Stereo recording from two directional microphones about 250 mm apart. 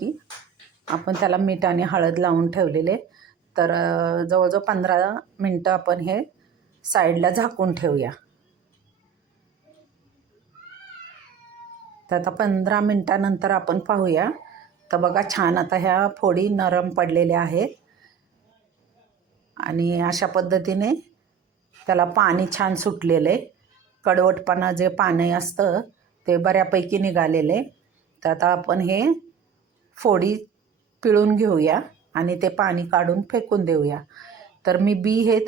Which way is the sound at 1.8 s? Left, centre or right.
Centre.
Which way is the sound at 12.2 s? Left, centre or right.
Centre.